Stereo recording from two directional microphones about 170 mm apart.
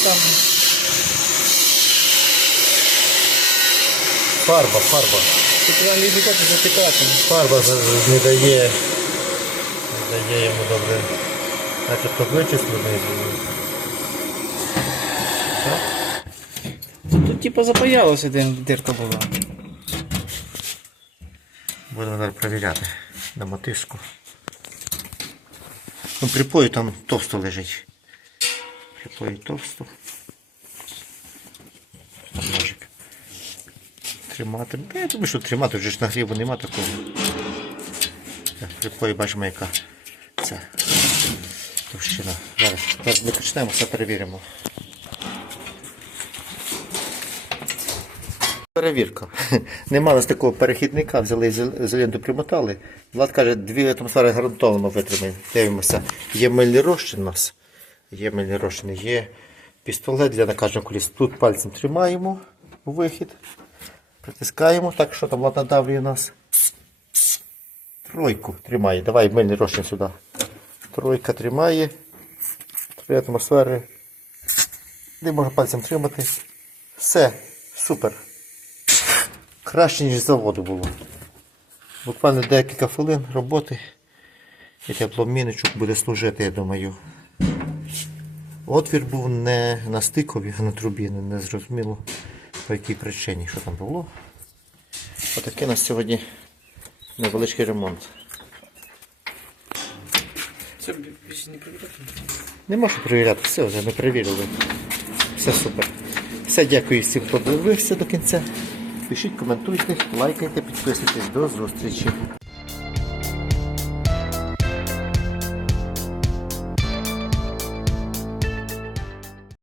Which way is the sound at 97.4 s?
10° right (ahead or behind).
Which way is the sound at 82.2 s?
10° right (ahead or behind).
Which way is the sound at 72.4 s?
15° right (ahead or behind).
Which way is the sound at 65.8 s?
15° right (ahead or behind).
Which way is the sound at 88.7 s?
10° right (ahead or behind).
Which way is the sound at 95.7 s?
10° right (ahead or behind).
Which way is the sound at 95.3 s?
10° right (ahead or behind).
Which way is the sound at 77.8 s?
20° right (ahead or behind).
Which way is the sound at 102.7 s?
15° right (ahead or behind).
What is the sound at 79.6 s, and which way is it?
Speech, 20° right (ahead or behind).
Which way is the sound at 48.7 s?
10° right (ahead or behind).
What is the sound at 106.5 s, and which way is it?
Speech, 10° right (ahead or behind).